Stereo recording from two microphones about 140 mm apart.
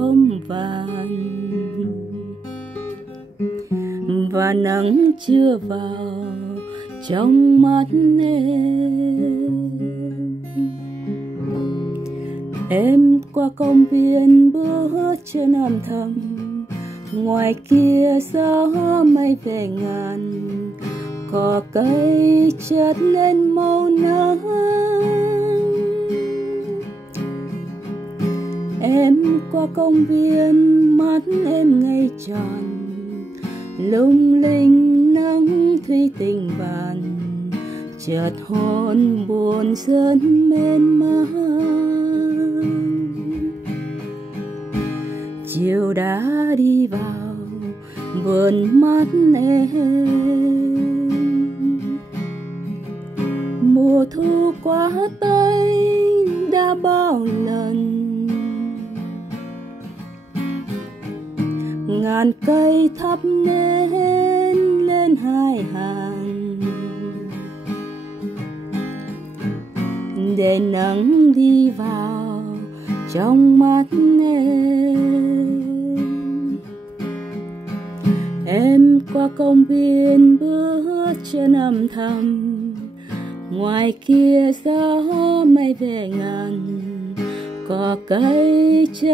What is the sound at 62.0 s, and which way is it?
Music, 20° right (ahead or behind).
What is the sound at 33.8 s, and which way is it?
Music, 20° right (ahead or behind).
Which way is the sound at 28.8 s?
20° right (ahead or behind).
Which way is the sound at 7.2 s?
50° right (ahead or behind).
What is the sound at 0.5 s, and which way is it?
Music, 35° right (ahead or behind).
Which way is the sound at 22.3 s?
20° right (ahead or behind).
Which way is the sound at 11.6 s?
30° left (ahead or behind).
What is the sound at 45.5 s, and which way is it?
Music, 15° right (ahead or behind).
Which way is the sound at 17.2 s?
20° right (ahead or behind).